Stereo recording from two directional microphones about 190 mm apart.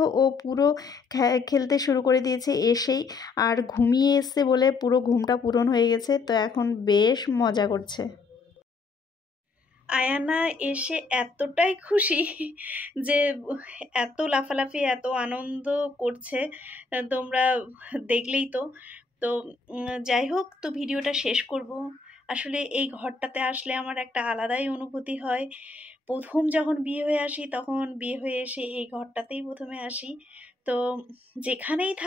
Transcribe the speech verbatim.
ও পুরো খেলতে শুরু করে দিয়েছে এসেই, আর ঘুমিয়ে এসছে বলে পুরো ঘুমটা পূরণ হয়ে গেছে। তো এখন বেশ মজা করছে। আয়ানা এসে এতটাই খুশি যে এত লাফালাফি এত আনন্দ করছে, তোমরা দেখলেই তো। তো যাই হোক, তো ভিডিওটা শেষ করব। আসলে এই ঘরটাতে আসলে আমার একটা আলাদাই অনুভূতি হয়। প্রথম যখন বিয়ে হয়ে আসি, তখন বিয়ে হয়ে এসে এই ঘরটাতেই প্রথমে আসি। তো যেখানেই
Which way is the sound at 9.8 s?
5° right (ahead or behind).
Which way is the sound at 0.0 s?
20° left (ahead or behind).